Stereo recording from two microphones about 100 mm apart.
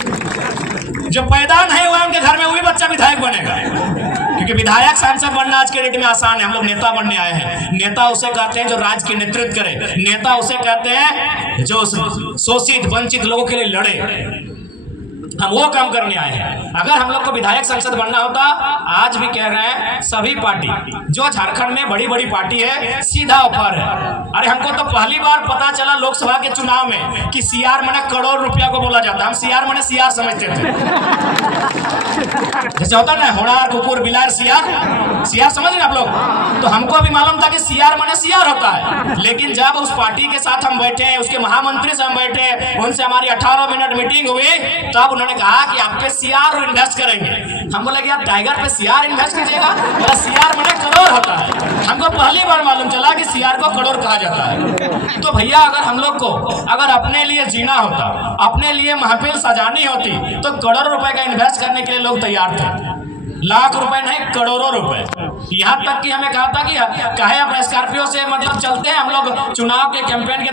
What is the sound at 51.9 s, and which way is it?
A man's voice, 45° left (ahead or behind).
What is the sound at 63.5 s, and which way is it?
A man's voice, 50° left (ahead or behind).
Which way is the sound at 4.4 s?
50° left (ahead or behind).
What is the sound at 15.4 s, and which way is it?
A man's voice, 50° left (ahead or behind).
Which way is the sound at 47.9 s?
45° left (ahead or behind).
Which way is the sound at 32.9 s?
40° left (ahead or behind).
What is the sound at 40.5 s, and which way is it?
Speech, 45° left (ahead or behind).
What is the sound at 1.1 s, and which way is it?
A man's voice, 50° left (ahead or behind).